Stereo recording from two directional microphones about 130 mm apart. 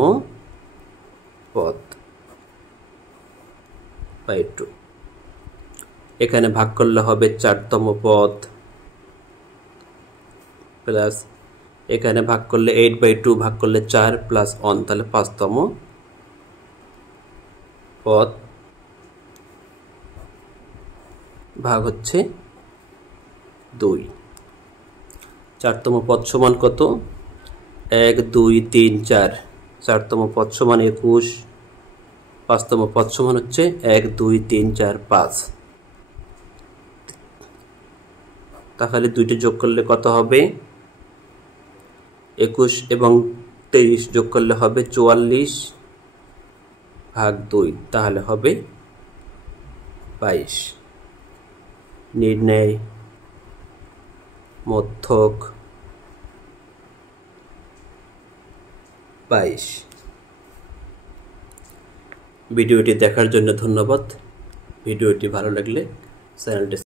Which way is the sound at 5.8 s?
45° right (ahead or behind).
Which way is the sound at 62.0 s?
60° right (ahead or behind).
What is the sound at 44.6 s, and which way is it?
Speech, 40° right (ahead or behind).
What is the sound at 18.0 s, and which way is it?
Speech, 50° right (ahead or behind).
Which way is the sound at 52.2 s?
50° right (ahead or behind).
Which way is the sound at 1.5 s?
50° right (ahead or behind).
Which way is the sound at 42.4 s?
40° right (ahead or behind).